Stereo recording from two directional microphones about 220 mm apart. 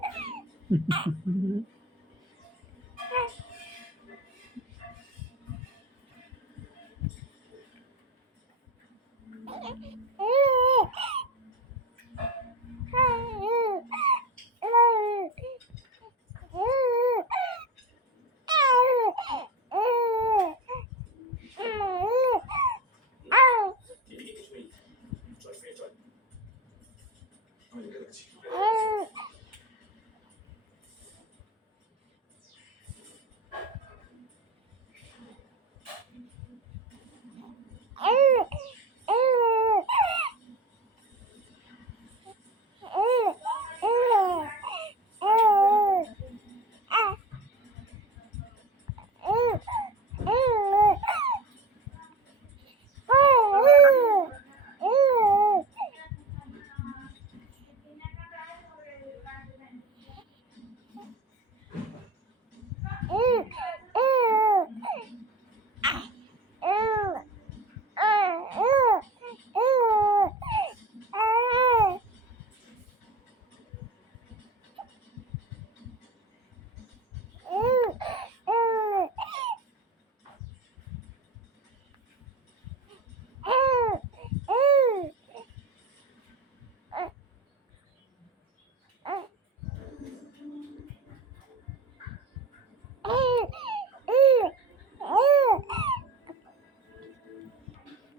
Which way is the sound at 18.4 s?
20° right (ahead or behind).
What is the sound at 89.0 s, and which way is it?
Dog, 25° right (ahead or behind).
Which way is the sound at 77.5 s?
20° right (ahead or behind).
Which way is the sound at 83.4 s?
25° right (ahead or behind).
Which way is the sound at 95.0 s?
20° right (ahead or behind).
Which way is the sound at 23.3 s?
20° right (ahead or behind).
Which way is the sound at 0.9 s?
20° right (ahead or behind).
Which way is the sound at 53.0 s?
20° right (ahead or behind).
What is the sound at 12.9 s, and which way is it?
Babbling, 25° right (ahead or behind).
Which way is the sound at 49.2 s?
20° right (ahead or behind).